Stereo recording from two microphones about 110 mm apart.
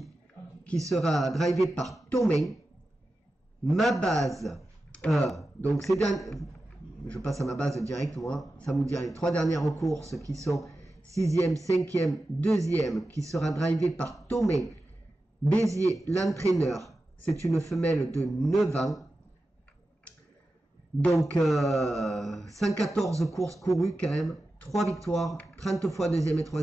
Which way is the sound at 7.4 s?
10° left (ahead or behind).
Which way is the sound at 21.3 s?
Centre (ahead or behind).